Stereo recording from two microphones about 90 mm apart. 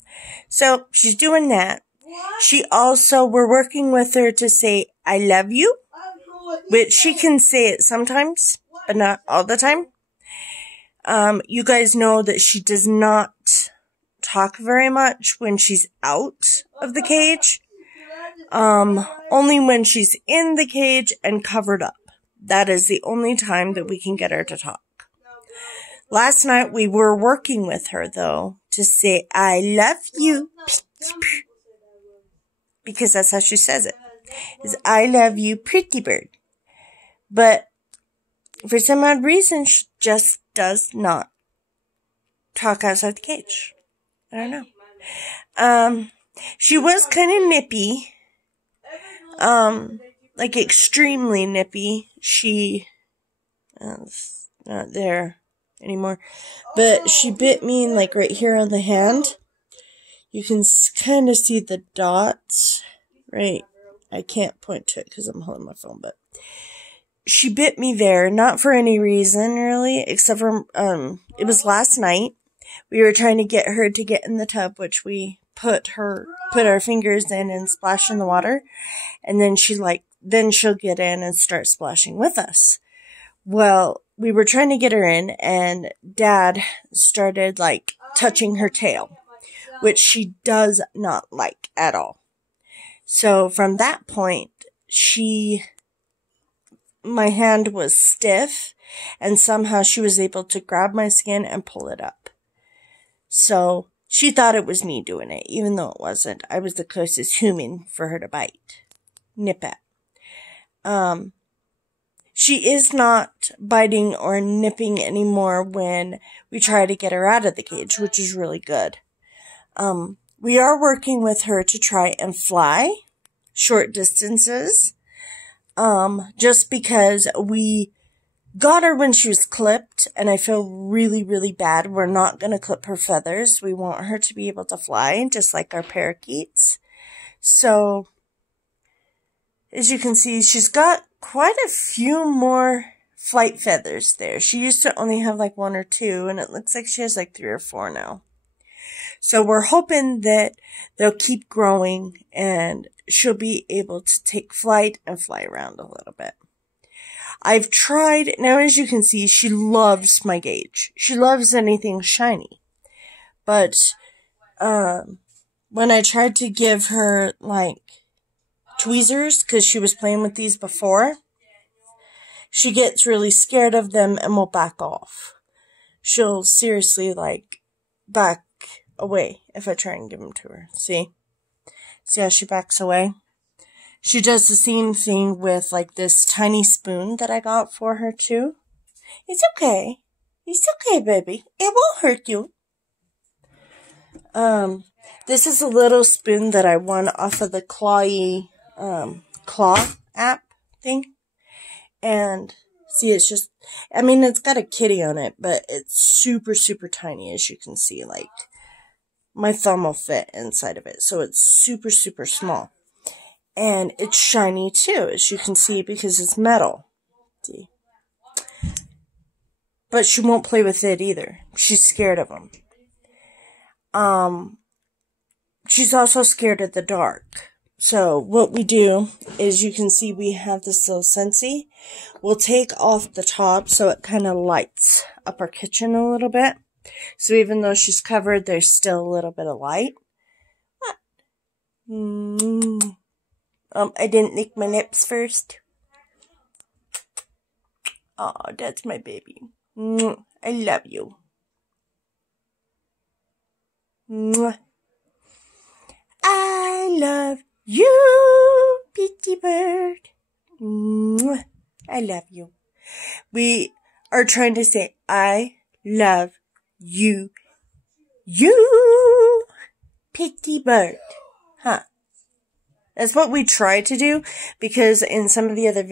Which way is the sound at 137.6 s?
45° right (ahead or behind).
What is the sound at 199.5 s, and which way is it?
Speech, 50° right (ahead or behind).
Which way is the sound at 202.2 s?
45° right (ahead or behind).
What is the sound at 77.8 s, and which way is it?
Speech, 35° right (ahead or behind).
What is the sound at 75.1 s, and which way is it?
Speech, 45° right (ahead or behind).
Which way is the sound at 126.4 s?
60° right (ahead or behind).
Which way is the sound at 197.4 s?
40° right (ahead or behind).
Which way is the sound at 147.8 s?
60° right (ahead or behind).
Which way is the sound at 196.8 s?
30° right (ahead or behind).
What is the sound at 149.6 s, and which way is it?
A woman's voice, 40° right (ahead or behind).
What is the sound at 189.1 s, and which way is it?
A child's voice, 70° right (ahead or behind).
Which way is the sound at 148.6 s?
35° right (ahead or behind).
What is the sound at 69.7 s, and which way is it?
Speech, 30° right (ahead or behind).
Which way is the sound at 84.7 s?
60° right (ahead or behind).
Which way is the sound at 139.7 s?
35° right (ahead or behind).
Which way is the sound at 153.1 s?
55° right (ahead or behind).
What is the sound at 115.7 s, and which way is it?
Speech, 45° right (ahead or behind).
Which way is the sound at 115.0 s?
45° right (ahead or behind).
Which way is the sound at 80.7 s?
45° right (ahead or behind).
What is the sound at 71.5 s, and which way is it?
A woman's voice, 30° right (ahead or behind).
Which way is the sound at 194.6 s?
40° right (ahead or behind).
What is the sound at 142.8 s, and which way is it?
Speech, 45° right (ahead or behind).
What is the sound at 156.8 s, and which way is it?
Whispering, 45° right (ahead or behind).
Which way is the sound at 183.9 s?
50° right (ahead or behind).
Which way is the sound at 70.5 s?
10° right (ahead or behind).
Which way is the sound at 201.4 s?
30° right (ahead or behind).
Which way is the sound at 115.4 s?
25° right (ahead or behind).